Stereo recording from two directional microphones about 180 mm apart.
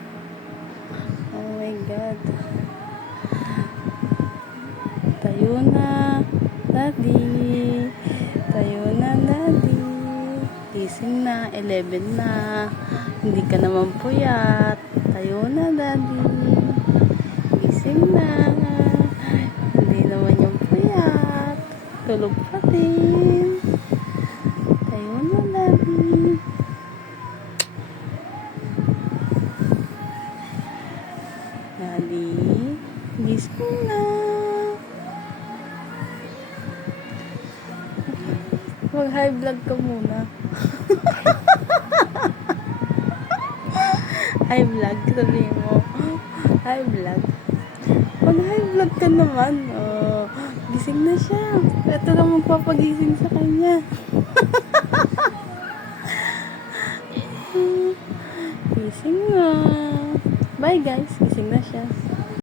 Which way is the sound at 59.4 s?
25° left (ahead or behind).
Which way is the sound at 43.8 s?
15° left (ahead or behind).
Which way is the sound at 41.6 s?
15° left (ahead or behind).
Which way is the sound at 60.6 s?
15° left (ahead or behind).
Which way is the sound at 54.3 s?
15° left (ahead or behind).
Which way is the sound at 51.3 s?
20° left (ahead or behind).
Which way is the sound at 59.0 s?
25° left (ahead or behind).